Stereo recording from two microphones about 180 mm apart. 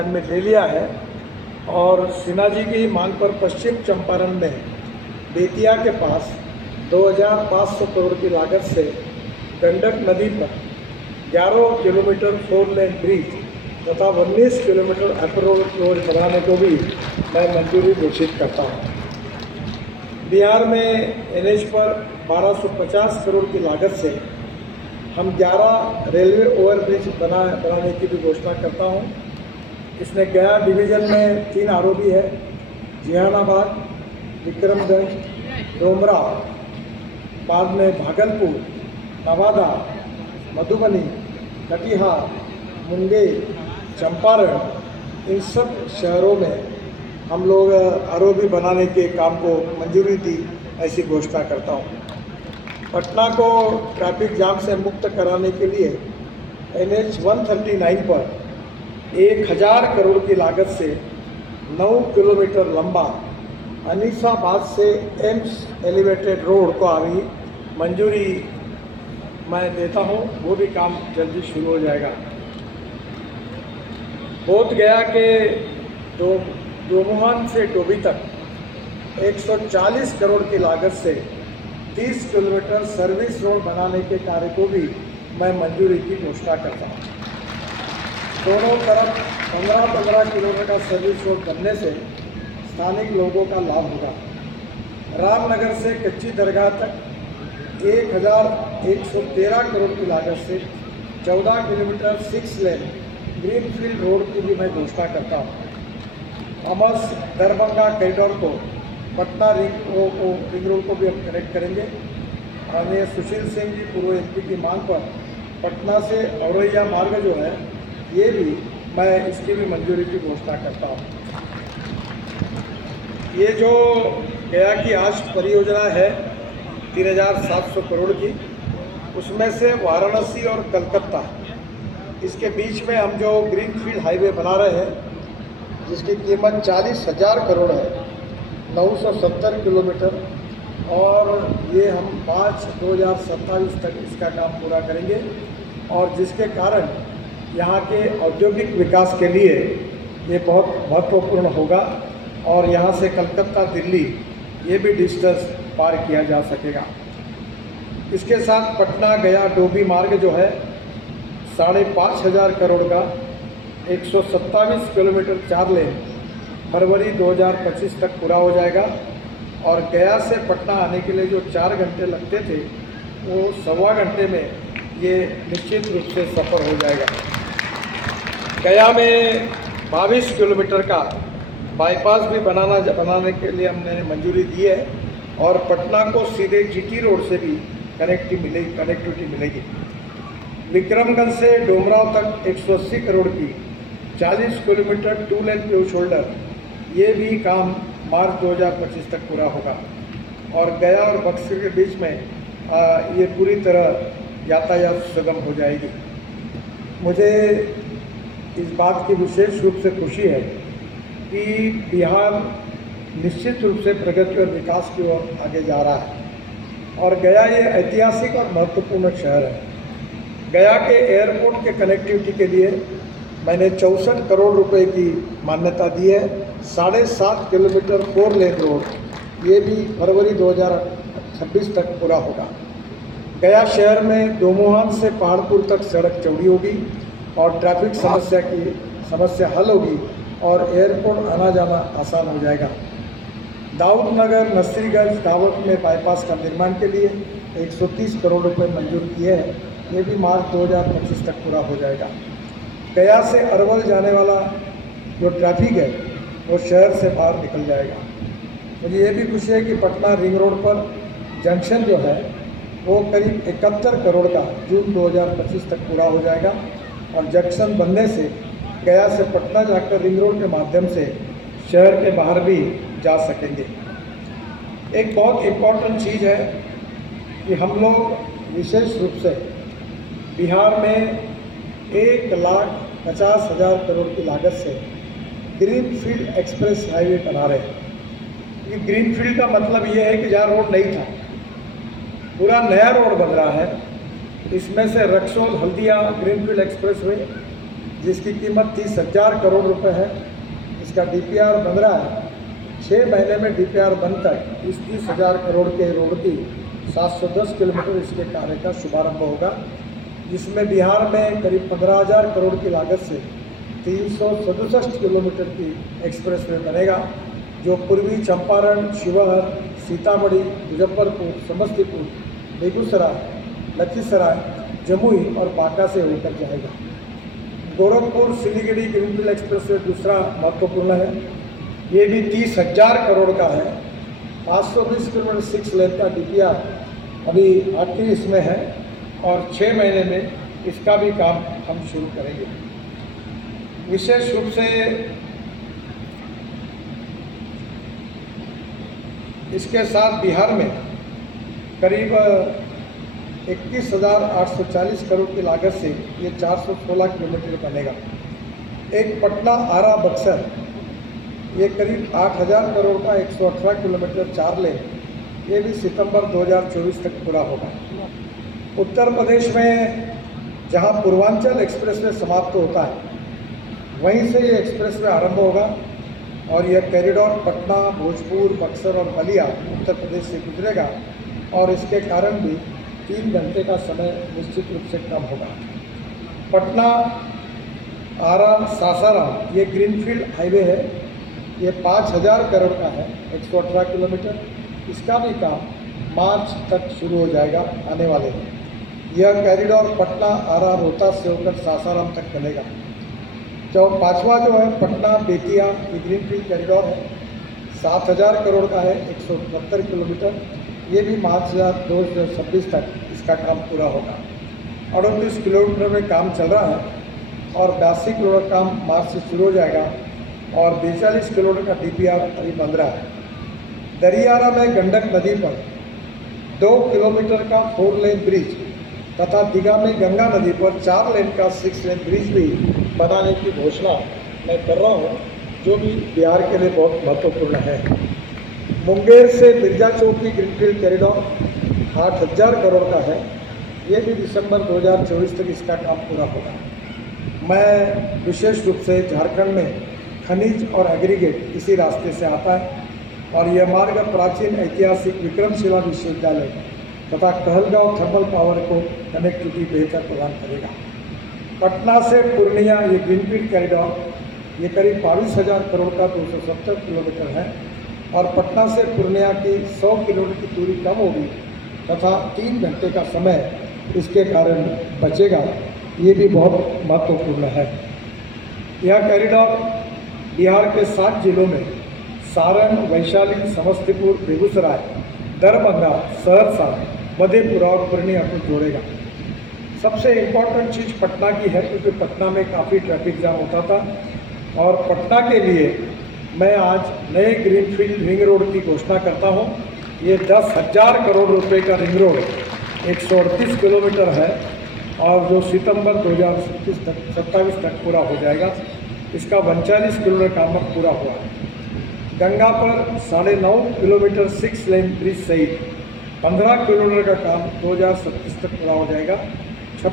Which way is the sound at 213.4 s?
80° right.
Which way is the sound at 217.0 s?
75° right (ahead or behind).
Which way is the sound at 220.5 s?
90° right.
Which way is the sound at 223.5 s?
70° right (ahead or behind).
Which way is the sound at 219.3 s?
50° right (ahead or behind).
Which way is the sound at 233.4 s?
75° right (ahead or behind).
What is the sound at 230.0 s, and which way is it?
A man's voice, 40° right (ahead or behind).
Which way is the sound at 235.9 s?
65° right (ahead or behind).